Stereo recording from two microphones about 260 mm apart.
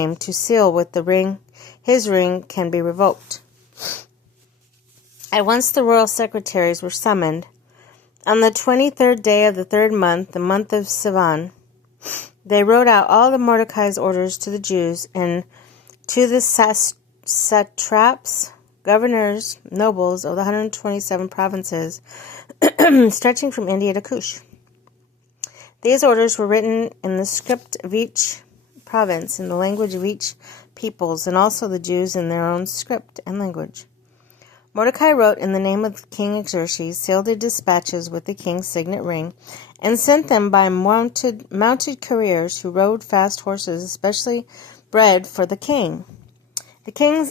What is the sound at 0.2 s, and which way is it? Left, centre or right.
A woman's voice, centre.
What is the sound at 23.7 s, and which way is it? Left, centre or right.
A woman's voice, centre.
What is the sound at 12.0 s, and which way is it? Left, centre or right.
A woman's voice, centre.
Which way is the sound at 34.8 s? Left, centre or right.
Centre.